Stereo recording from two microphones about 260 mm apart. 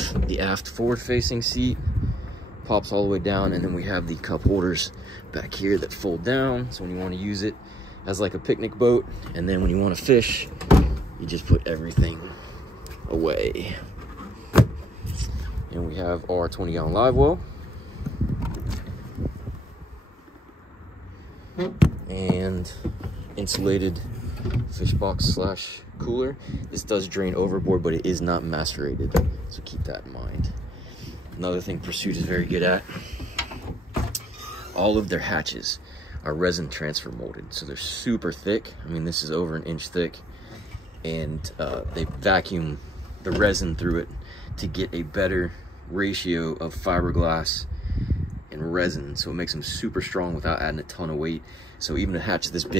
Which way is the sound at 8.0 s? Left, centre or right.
Centre.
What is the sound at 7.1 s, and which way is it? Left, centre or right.
Speech, right.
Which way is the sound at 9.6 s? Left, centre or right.
Right.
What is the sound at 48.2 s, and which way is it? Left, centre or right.
Speech, centre.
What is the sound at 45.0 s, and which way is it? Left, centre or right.
Speech, centre.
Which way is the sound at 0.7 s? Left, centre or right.
Centre.